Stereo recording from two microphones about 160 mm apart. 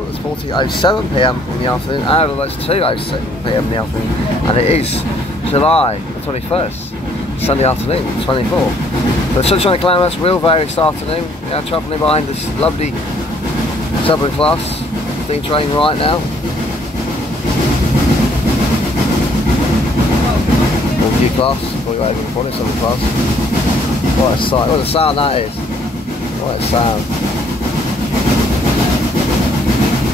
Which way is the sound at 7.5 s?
40° left (ahead or behind).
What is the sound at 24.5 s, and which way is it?
Speech, 35° left (ahead or behind).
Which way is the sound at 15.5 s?
35° left (ahead or behind).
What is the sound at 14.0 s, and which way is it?
Speech, 35° left (ahead or behind).